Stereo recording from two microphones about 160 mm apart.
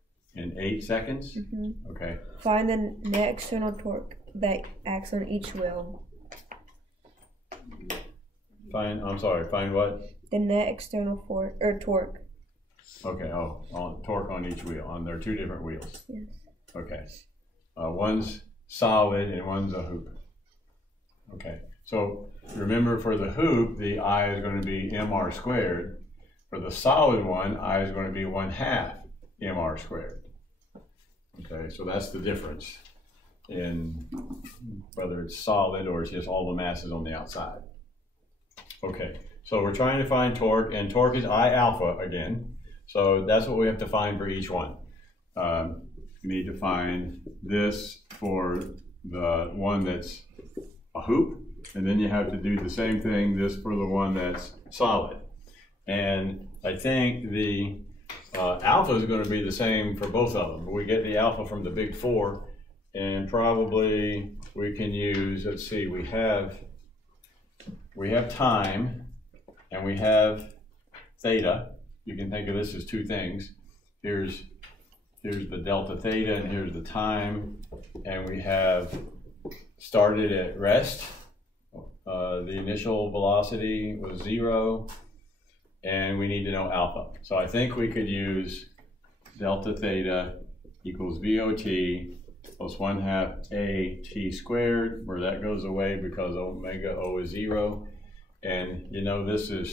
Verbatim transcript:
In eight seconds? Mm-hmm. Okay. Find the net external torque that acts on each wheel. Find, I'm sorry, find what? The net external for, or torque. Okay, oh, on, torque on each wheel. On There are two different wheels. Yes. Okay. Uh, one's solid and one's a hoop. Okay. So remember, for the hoop, the I is going to be mr squared. For the solid one, I is going to be one half mr squared. Okay, so that's the difference in whether it's solid or it's just all the masses on the outside. Okay, so we're trying to find torque, and torque is I alpha again. So that's what we have to find for each one. Um, we need to find this for the one that's a hoop, and then you have to do the same thing, this for the one that's solid. And I think the uh, alpha is going to be the same for both of them. We get the alpha from the big four, and probably we can use, let's see, we have, we have time, and we have theta. You can think of this as two things. Here's, here's the delta theta, and here's the time, and we have started at rest. Uh, the initial velocity was zero, and we need to know alpha. So I think we could use delta theta equals V O T plus one half A T squared, where that goes away because omega O is zero. And you know this is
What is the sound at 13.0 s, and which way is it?
Speech, 15° left (ahead or behind).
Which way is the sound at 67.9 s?
15° left (ahead or behind).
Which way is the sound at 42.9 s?
20° left (ahead or behind).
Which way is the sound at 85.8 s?
15° left (ahead or behind).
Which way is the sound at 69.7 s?
15° left (ahead or behind).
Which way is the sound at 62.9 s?
15° left (ahead or behind).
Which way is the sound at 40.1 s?
25° left (ahead or behind).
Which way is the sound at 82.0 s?
15° left (ahead or behind).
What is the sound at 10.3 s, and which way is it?
Speech, 40° right (ahead or behind).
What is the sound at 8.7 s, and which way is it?
Speech, 15° left (ahead or behind).